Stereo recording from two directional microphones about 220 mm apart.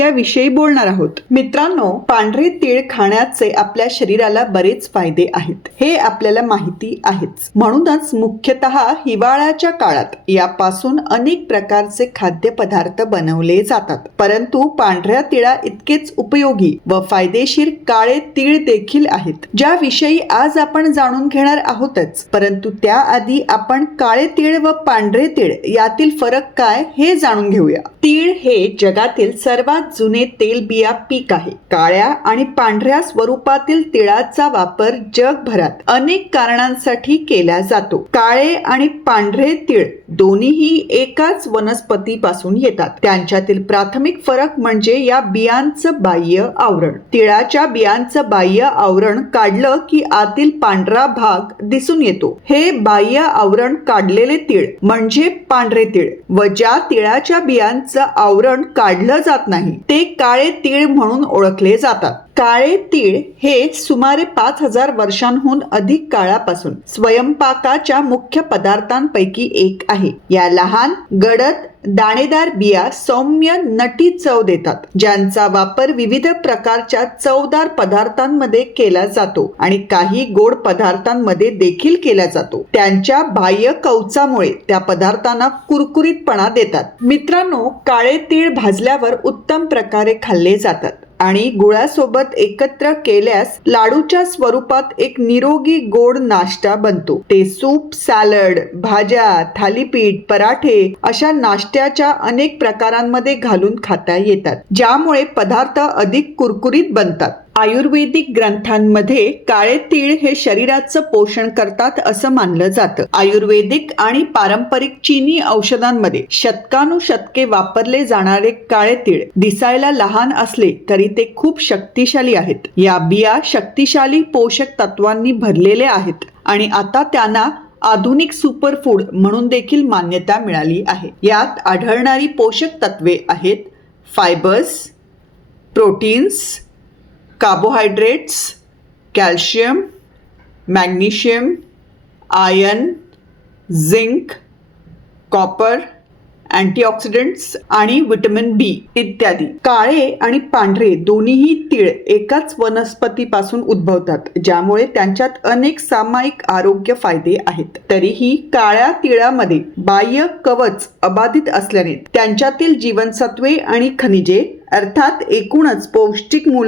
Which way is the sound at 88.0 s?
Centre (ahead or behind).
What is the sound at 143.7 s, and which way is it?
Speech, 5° right (ahead or behind).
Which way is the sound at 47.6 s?
5° left (ahead or behind).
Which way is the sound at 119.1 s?
5° right (ahead or behind).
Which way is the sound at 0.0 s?
10° right (ahead or behind).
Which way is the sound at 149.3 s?
Centre (ahead or behind).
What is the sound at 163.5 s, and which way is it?
Speech, 5° left (ahead or behind).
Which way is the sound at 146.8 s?
5° right (ahead or behind).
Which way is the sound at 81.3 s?
5° left (ahead or behind).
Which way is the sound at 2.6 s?
Centre (ahead or behind).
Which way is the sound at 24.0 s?
5° left (ahead or behind).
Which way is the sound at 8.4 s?
Centre (ahead or behind).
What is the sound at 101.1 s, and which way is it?
A woman's voice, centre (ahead or behind).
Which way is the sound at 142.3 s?
Centre (ahead or behind).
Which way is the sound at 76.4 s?
Centre (ahead or behind).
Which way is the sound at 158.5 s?
5° left (ahead or behind).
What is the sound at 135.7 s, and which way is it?
Speech, centre (ahead or behind).